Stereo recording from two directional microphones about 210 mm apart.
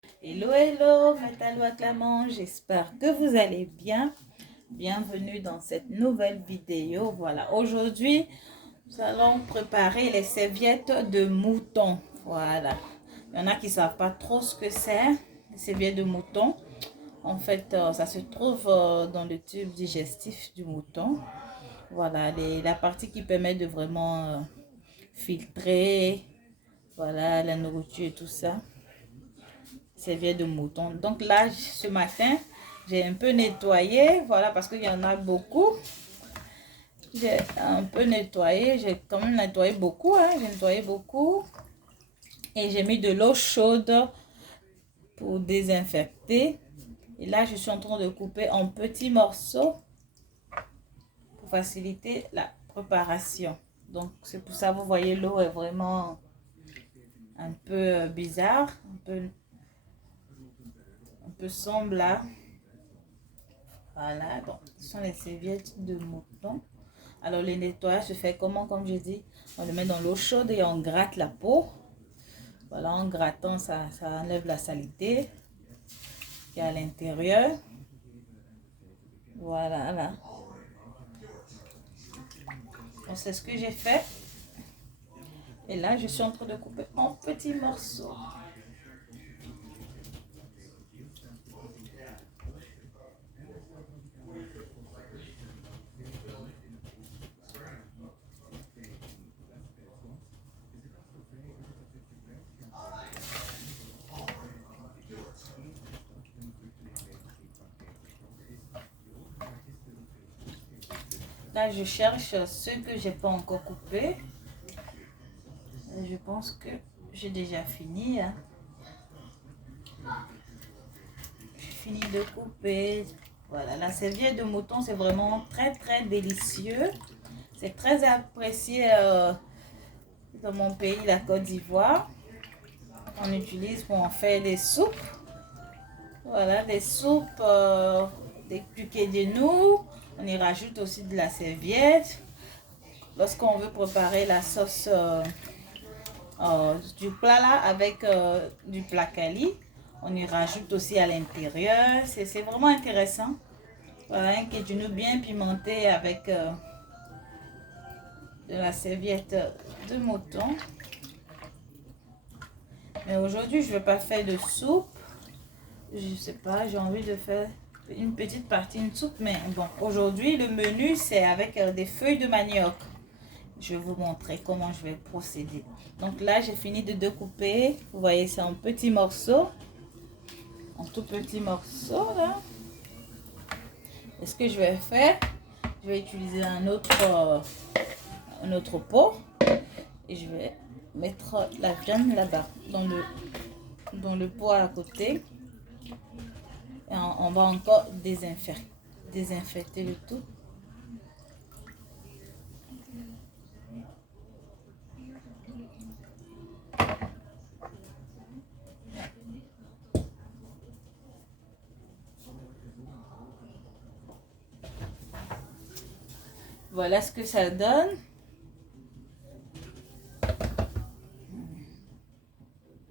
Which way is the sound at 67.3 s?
50° right (ahead or behind).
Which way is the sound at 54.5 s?
35° right (ahead or behind).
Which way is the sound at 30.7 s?
50° right (ahead or behind).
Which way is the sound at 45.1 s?
50° right (ahead or behind).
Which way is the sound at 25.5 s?
55° right (ahead or behind).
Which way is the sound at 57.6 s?
55° right (ahead or behind).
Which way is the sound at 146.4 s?
50° right (ahead or behind).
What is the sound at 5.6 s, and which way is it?
Speech, 10° right (ahead or behind).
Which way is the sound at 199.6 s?
50° right (ahead or behind).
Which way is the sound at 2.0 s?
50° right (ahead or behind).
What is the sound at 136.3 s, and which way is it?
Speech, 50° right (ahead or behind).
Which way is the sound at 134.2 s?
50° right (ahead or behind).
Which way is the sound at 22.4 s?
55° right (ahead or behind).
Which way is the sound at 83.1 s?
50° right (ahead or behind).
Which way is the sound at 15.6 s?
50° right (ahead or behind).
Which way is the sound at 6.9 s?
40° right (ahead or behind).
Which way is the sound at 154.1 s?
45° right (ahead or behind).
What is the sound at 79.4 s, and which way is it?
Speech, 35° right (ahead or behind).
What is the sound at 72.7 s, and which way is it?
Speech, 45° right (ahead or behind).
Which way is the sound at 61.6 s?
50° right (ahead or behind).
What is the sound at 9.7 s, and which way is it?
Speech, 50° right (ahead or behind).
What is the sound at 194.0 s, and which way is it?
Speech, 50° right (ahead or behind).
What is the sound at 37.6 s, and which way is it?
Speech, 50° right (ahead or behind).